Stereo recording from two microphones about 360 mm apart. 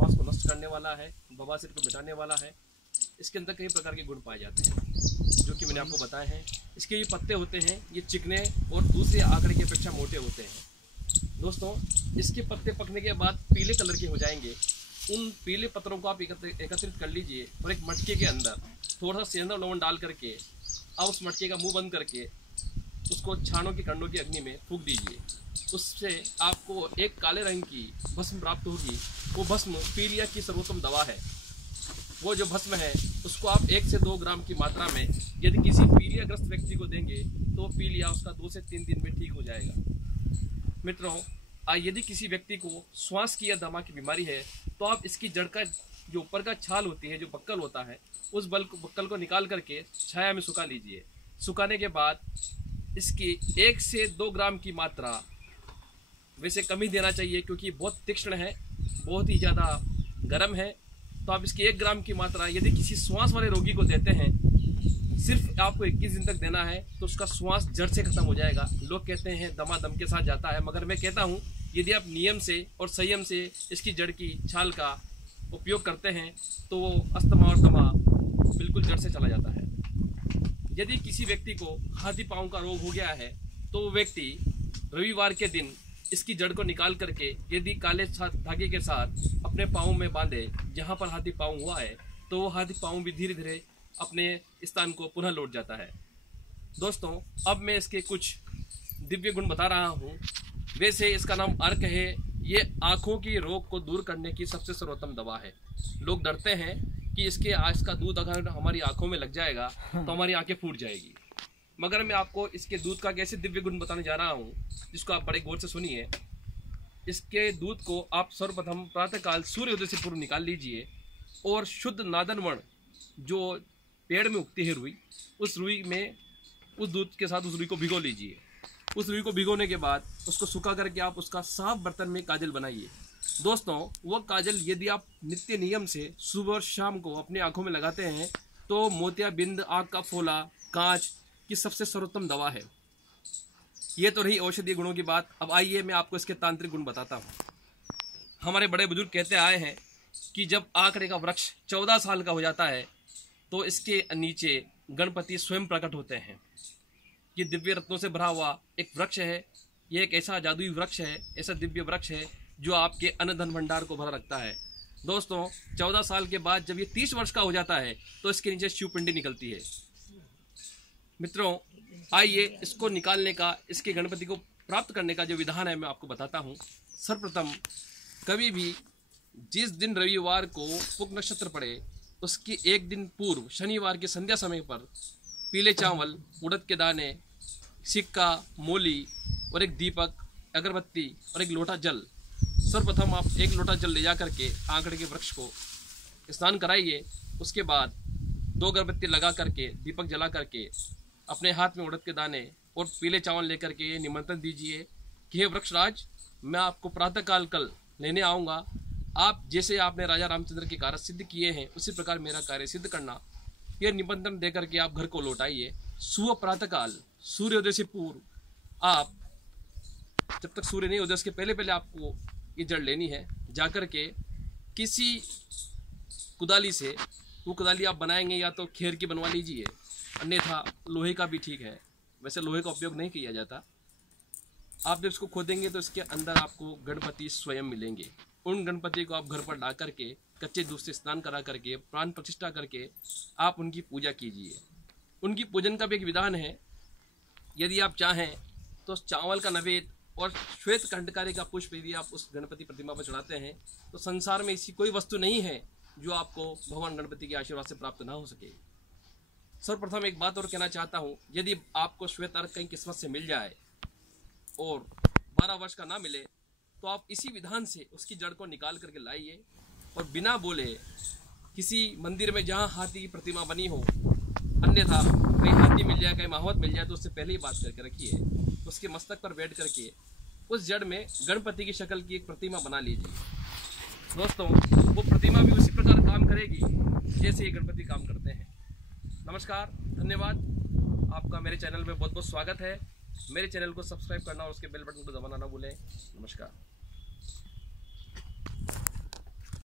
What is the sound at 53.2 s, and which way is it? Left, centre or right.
Speech, centre.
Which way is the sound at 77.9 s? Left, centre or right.
Right.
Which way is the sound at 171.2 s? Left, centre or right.
Centre.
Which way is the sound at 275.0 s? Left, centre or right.
Left.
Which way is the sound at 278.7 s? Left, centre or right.
Centre.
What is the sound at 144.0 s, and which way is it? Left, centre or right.
Speech, centre.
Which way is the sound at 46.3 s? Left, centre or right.
Centre.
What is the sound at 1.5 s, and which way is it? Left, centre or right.
Speech, centre.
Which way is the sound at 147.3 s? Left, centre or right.
Right.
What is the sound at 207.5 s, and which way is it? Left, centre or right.
A man's voice, centre.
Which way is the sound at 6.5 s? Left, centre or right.
Centre.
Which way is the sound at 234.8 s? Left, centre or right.
Centre.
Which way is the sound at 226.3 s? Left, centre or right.
Centre.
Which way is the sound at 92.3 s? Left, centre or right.
Centre.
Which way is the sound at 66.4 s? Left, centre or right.
Centre.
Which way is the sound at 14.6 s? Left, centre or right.
Centre.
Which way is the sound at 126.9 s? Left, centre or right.
Centre.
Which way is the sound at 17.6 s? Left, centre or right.
Centre.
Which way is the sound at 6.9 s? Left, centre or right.
Centre.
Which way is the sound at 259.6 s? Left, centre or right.
Centre.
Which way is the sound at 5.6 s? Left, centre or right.
Centre.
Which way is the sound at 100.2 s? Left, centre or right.
Right.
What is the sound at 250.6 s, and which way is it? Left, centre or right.
Speech, centre.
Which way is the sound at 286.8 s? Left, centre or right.
Left.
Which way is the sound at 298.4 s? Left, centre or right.
Right.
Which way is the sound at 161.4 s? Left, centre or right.
Centre.